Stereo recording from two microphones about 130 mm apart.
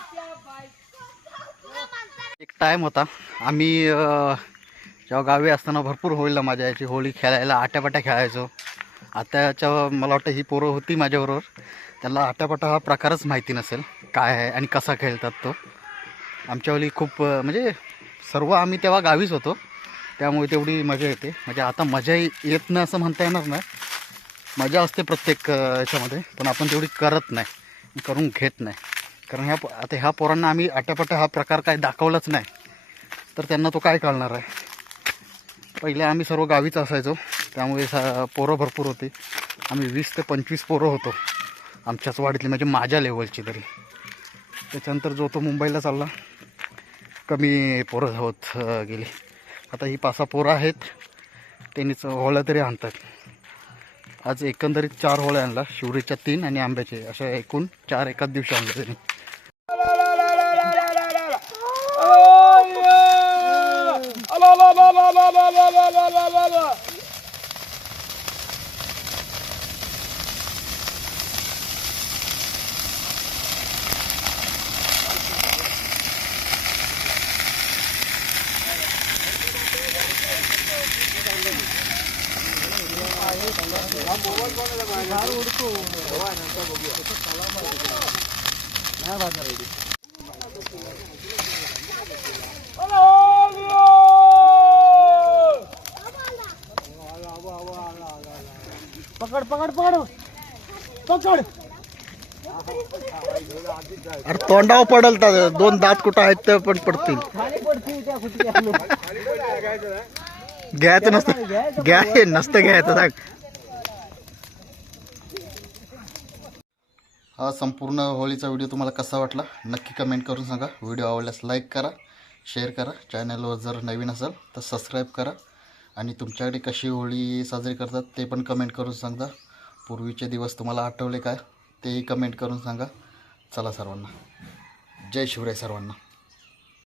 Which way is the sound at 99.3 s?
5° left (ahead or behind).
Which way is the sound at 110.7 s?
15° right (ahead or behind).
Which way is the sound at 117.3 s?
5° left (ahead or behind).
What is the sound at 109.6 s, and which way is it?
Speech, 60° right (ahead or behind).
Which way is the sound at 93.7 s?
25° left (ahead or behind).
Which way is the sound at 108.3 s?
10° right (ahead or behind).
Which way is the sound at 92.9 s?
15° left (ahead or behind).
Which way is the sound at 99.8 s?
20° left (ahead or behind).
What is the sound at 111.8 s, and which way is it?
Speech, 15° right (ahead or behind).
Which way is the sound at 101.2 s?
55° left (ahead or behind).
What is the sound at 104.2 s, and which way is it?
Speech, 15° right (ahead or behind).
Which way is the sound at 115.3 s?
50° right (ahead or behind).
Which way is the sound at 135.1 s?
5° left (ahead or behind).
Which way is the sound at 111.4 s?
5° left (ahead or behind).